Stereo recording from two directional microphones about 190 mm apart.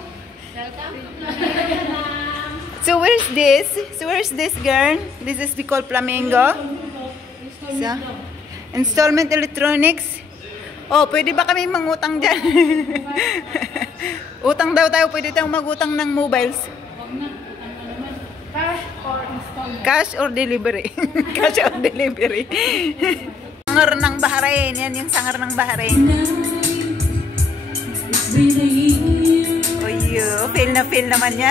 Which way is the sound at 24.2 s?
5° right (ahead or behind).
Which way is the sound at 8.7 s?
20° right (ahead or behind).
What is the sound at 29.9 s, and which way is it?
A woman's voice, 5° right (ahead or behind).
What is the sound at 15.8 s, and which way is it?
A woman's voice, 5° left (ahead or behind).